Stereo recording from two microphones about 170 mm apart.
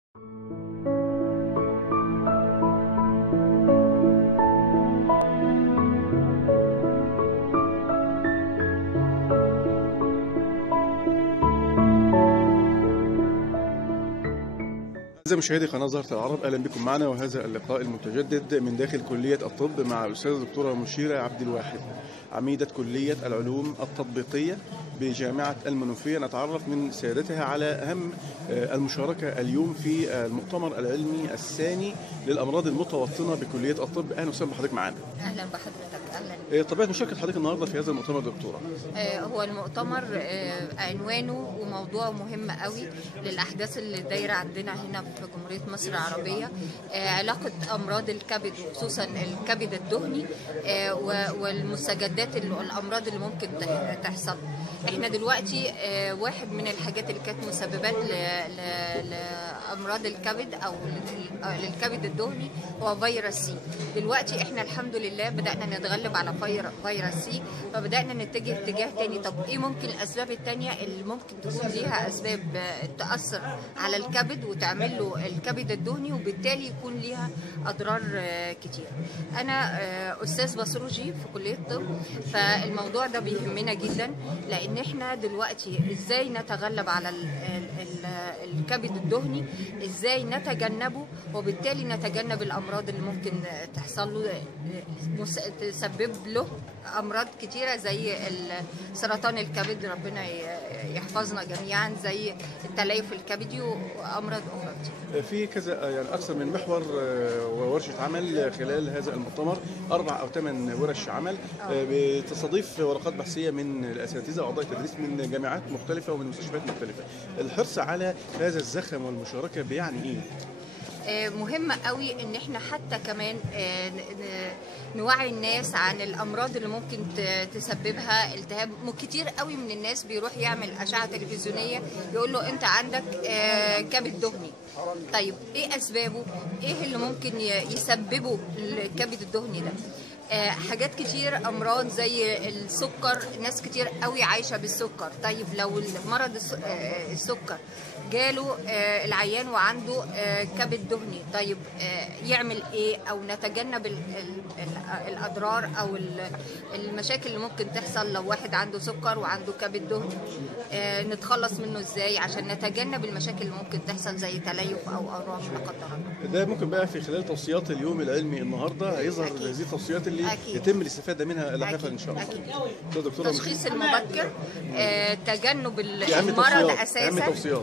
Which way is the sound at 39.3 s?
Centre (ahead or behind).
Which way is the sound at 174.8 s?
5° left (ahead or behind).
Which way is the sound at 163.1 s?
25° left (ahead or behind).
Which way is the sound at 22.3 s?
Centre (ahead or behind).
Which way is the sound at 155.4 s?
5° left (ahead or behind).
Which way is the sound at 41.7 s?
Centre (ahead or behind).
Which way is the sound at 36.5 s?
Centre (ahead or behind).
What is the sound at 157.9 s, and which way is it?
Speech, 5° left (ahead or behind).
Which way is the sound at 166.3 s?
Centre (ahead or behind).